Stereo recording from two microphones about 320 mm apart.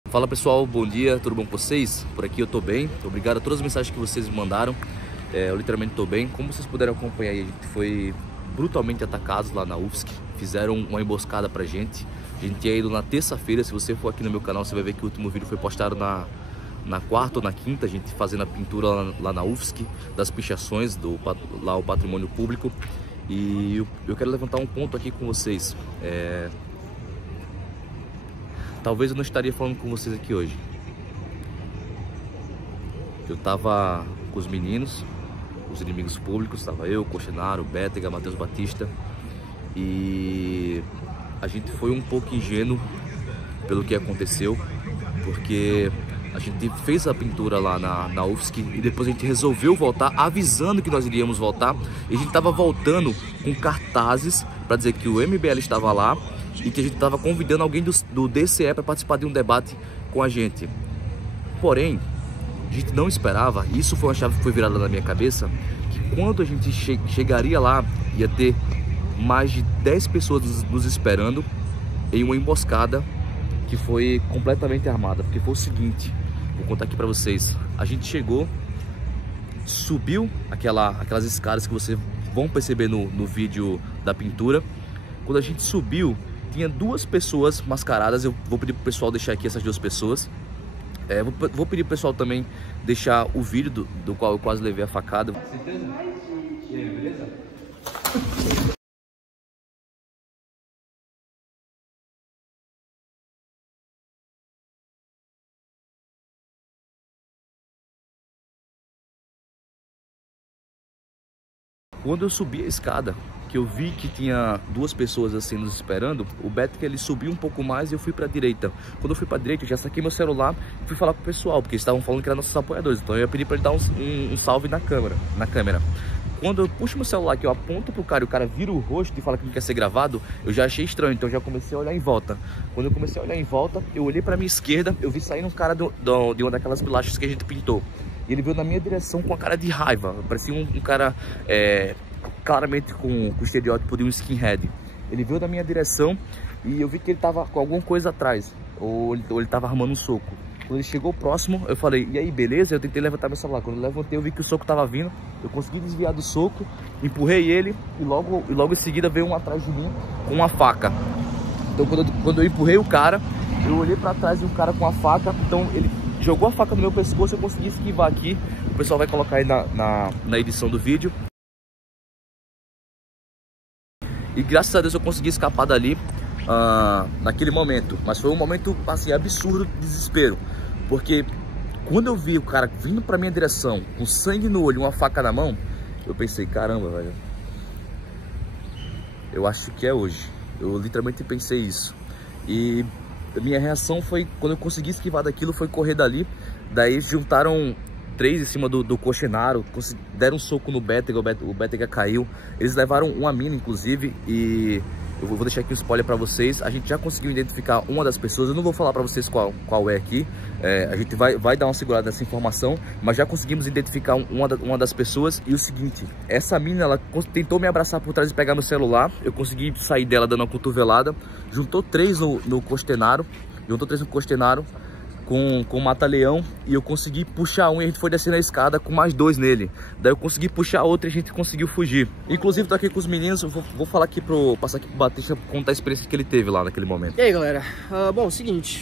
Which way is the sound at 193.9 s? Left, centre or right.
Centre.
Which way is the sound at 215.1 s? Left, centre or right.
Centre.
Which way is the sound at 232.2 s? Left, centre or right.
Centre.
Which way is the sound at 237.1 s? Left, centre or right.
Centre.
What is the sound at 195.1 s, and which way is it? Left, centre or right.
Speech, centre.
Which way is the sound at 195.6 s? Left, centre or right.
Centre.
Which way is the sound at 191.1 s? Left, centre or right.
Centre.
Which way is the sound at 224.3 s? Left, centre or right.
Centre.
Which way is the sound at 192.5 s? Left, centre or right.
Centre.